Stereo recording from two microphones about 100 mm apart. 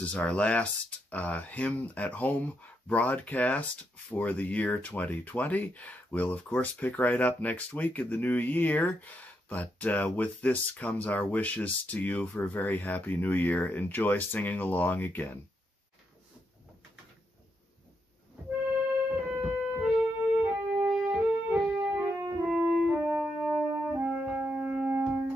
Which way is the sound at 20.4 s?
Centre (ahead or behind).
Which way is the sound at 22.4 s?
10° right (ahead or behind).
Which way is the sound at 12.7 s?
15° left (ahead or behind).